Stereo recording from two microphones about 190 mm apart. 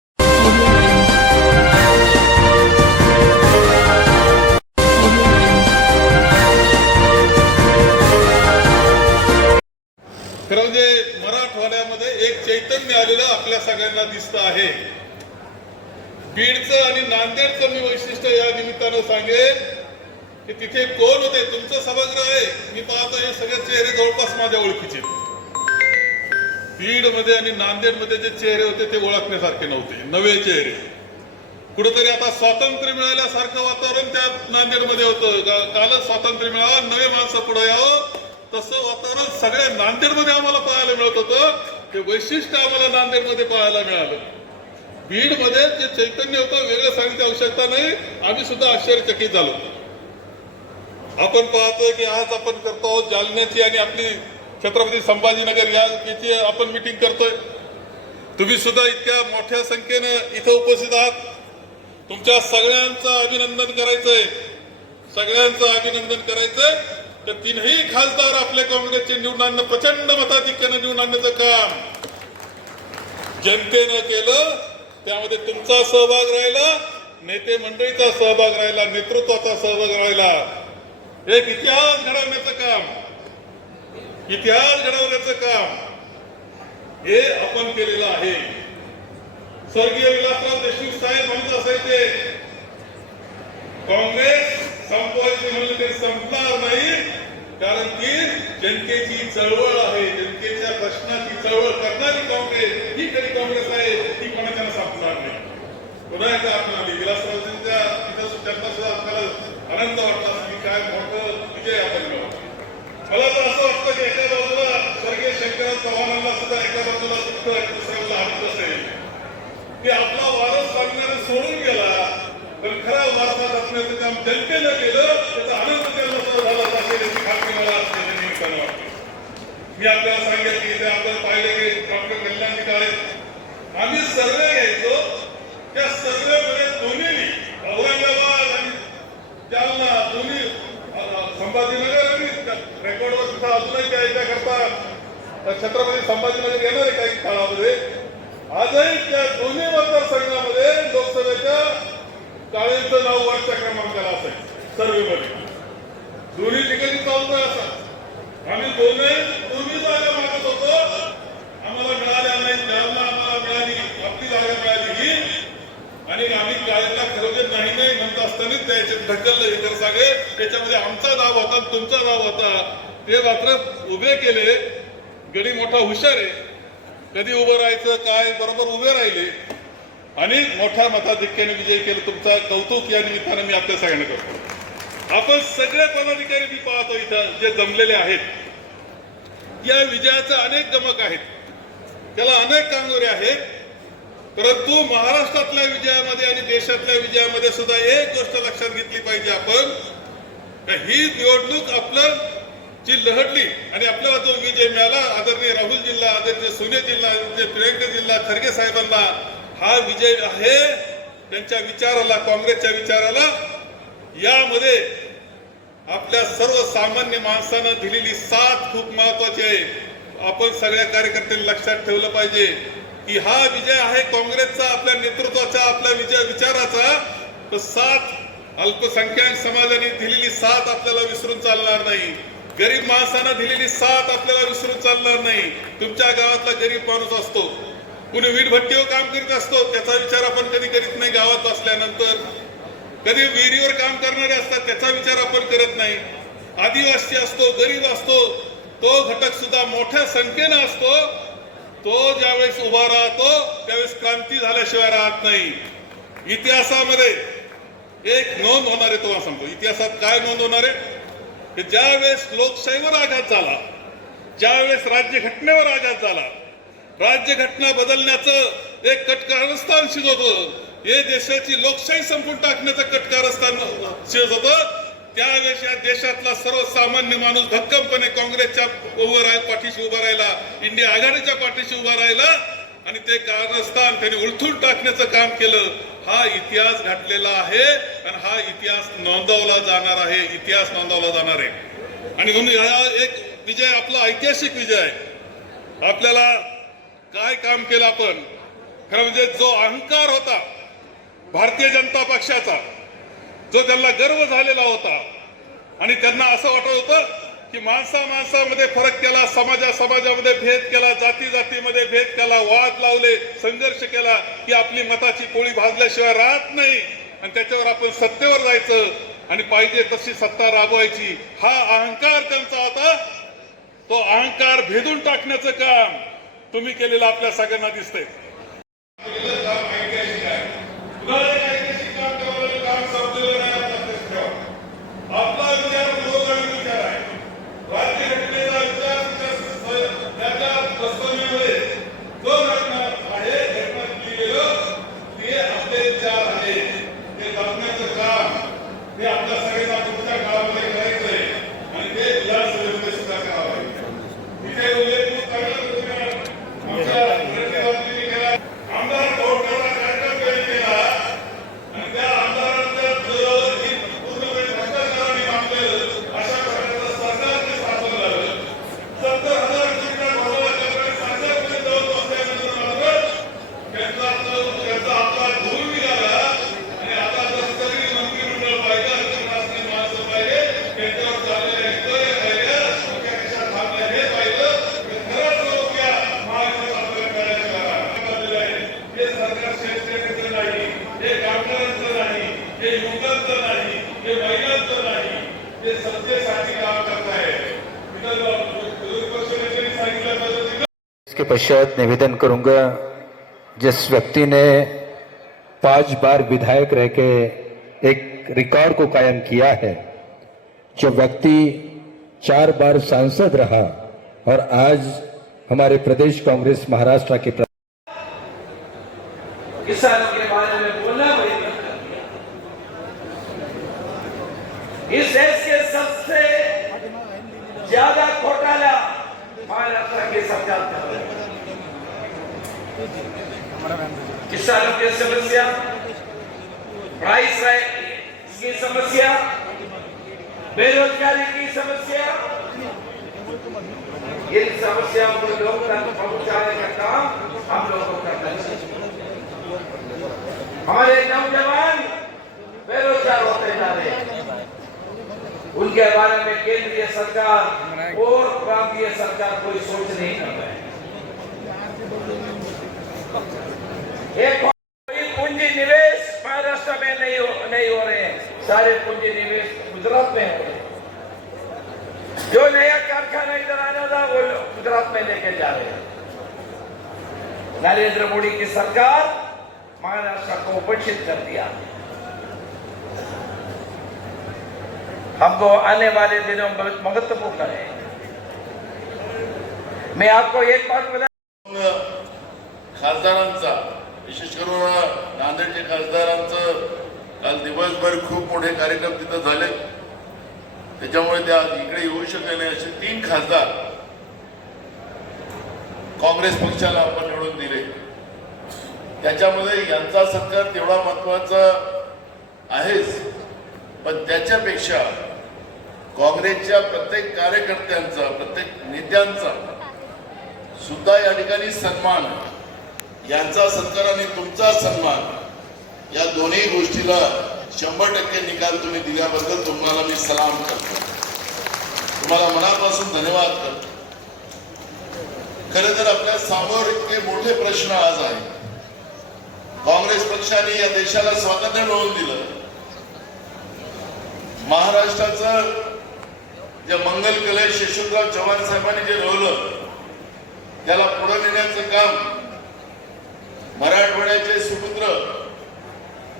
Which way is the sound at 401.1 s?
25° right (ahead or behind).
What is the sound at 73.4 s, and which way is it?
A man's voice, 30° right (ahead or behind).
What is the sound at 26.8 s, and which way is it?
A man's voice, 65° left (ahead or behind).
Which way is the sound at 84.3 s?
65° left (ahead or behind).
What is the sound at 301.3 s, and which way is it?
A man's voice, 55° left (ahead or behind).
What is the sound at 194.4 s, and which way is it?
A man's voice, 60° left (ahead or behind).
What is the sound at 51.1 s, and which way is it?
Speech, 65° left (ahead or behind).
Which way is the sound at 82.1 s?
50° left (ahead or behind).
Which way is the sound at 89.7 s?
65° left (ahead or behind).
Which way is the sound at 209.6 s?
60° left (ahead or behind).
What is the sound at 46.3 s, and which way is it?
A man's voice, 65° left (ahead or behind).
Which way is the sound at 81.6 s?
30° left (ahead or behind).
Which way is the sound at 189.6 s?
60° left (ahead or behind).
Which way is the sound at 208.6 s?
60° left (ahead or behind).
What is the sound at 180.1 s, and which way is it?
A man's voice, 50° left (ahead or behind).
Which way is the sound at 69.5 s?
25° right (ahead or behind).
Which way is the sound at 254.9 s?
60° left (ahead or behind).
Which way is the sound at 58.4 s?
70° right (ahead or behind).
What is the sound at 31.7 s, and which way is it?
A man's voice, 60° left (ahead or behind).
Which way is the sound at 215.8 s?
60° left (ahead or behind).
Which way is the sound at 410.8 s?
35° right (ahead or behind).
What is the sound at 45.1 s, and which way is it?
A man's voice, 55° left (ahead or behind).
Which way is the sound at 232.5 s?
60° left (ahead or behind).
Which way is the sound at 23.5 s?
65° left (ahead or behind).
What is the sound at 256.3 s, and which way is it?
A man's voice, 60° left (ahead or behind).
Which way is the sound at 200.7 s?
60° left (ahead or behind).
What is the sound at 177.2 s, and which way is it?
A man's voice, 55° left (ahead or behind).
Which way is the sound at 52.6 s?
20° right (ahead or behind).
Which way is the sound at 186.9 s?
50° left (ahead or behind).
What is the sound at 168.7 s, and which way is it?
A man's voice, 65° left (ahead or behind).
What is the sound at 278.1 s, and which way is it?
A man's voice, 65° left (ahead or behind).